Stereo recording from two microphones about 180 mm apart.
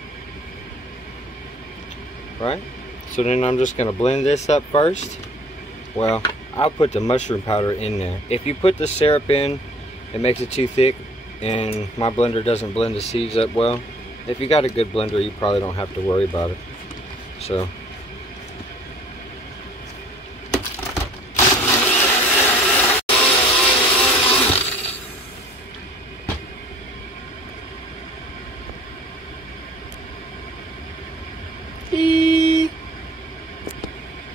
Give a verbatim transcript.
Right? So then I'm just gonna blend this up first. Well, I'll put the mushroom powder in there. If you put the syrup in, it makes it too thick and my blender doesn't blend the seeds up well. If you got a good blender, you probably don't have to worry about it. So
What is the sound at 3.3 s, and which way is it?
Speech, 40° left (ahead or behind).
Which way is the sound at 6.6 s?
35° left (ahead or behind).